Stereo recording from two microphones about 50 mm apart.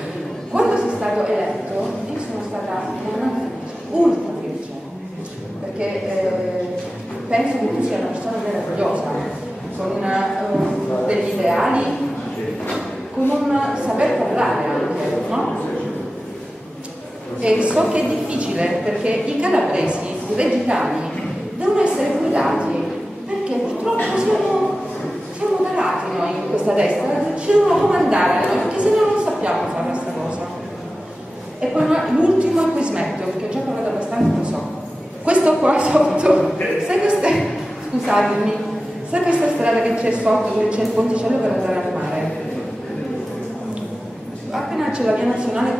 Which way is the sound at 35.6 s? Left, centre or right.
Right.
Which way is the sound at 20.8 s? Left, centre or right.
Centre.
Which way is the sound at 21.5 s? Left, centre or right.
Centre.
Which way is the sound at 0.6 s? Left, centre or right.
Centre.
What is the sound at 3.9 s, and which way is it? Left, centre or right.
A woman's voice, right.